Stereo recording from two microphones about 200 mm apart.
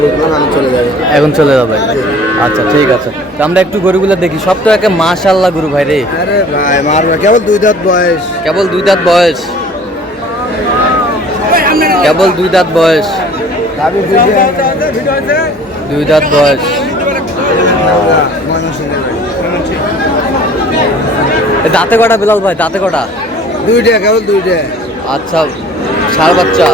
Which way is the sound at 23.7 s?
60° left (ahead or behind).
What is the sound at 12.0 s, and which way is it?
A man's voice, centre (ahead or behind).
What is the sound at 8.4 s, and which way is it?
A man's voice, centre (ahead or behind).